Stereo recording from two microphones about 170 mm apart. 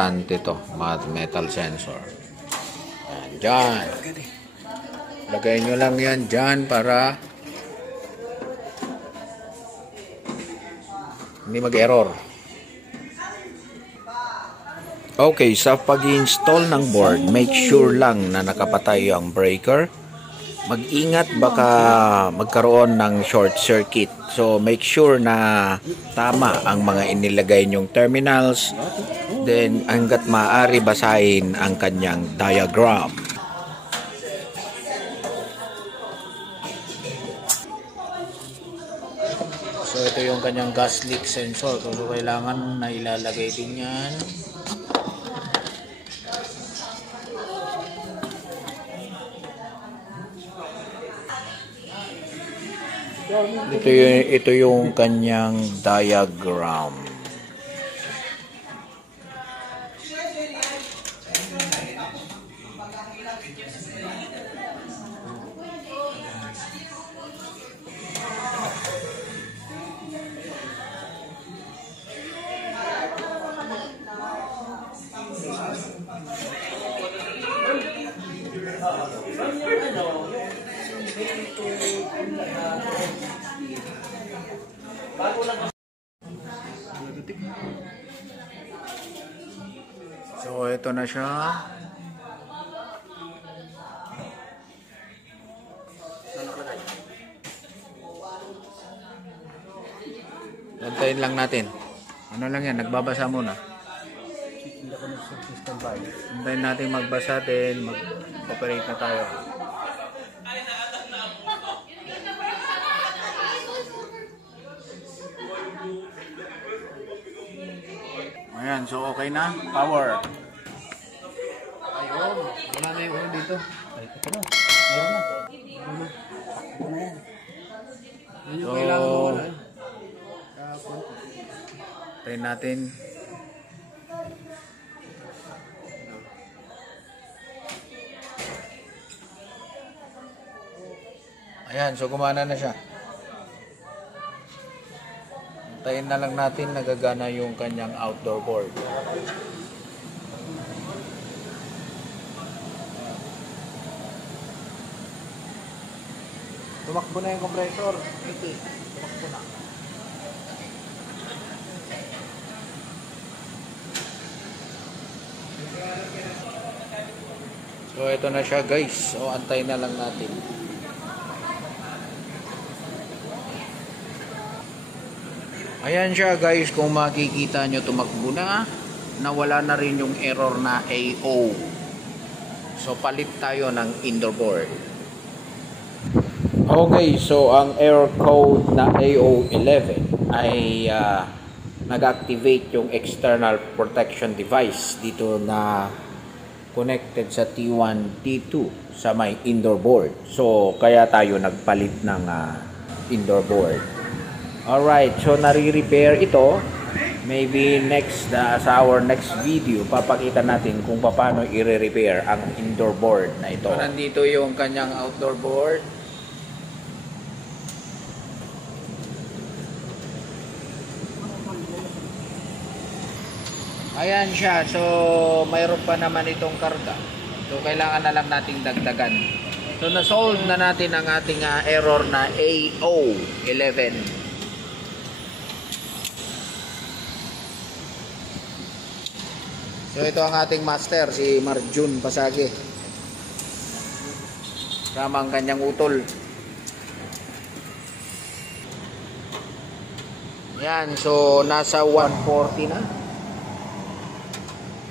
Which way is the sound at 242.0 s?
20° left (ahead or behind).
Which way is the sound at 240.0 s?
25° left (ahead or behind).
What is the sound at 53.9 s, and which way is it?
Speech, 10° left (ahead or behind).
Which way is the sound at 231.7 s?
10° left (ahead or behind).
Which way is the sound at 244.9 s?
5° left (ahead or behind).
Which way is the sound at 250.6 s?
5° right (ahead or behind).